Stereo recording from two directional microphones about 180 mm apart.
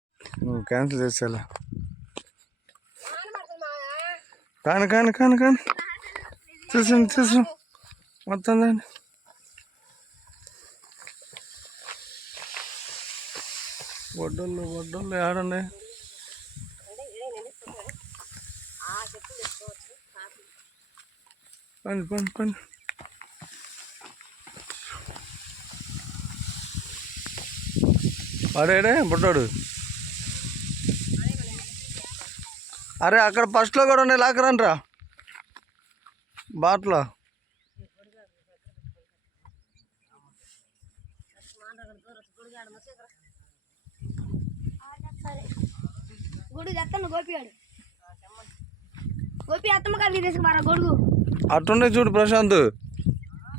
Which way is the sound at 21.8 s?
Centre (ahead or behind).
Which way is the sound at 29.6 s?
35° left (ahead or behind).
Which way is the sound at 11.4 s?
50° left (ahead or behind).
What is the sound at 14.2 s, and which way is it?
Speech, 15° right (ahead or behind).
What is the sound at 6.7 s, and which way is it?
Speech, 25° left (ahead or behind).